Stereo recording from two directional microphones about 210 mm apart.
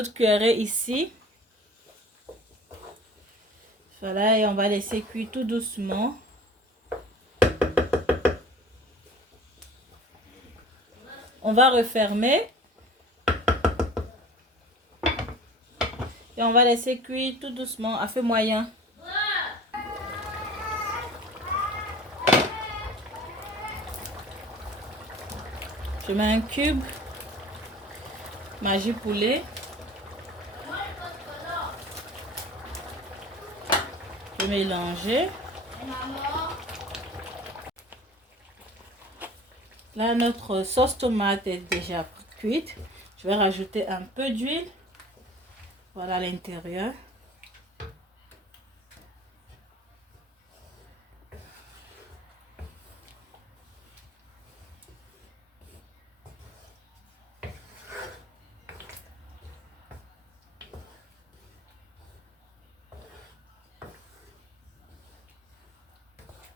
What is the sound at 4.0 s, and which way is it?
Speech, 40° right (ahead or behind).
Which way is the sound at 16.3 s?
40° right (ahead or behind).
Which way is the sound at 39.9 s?
30° right (ahead or behind).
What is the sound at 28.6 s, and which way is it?
Speech, 40° right (ahead or behind).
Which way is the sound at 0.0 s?
30° right (ahead or behind).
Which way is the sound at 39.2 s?
10° right (ahead or behind).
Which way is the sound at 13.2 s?
Centre (ahead or behind).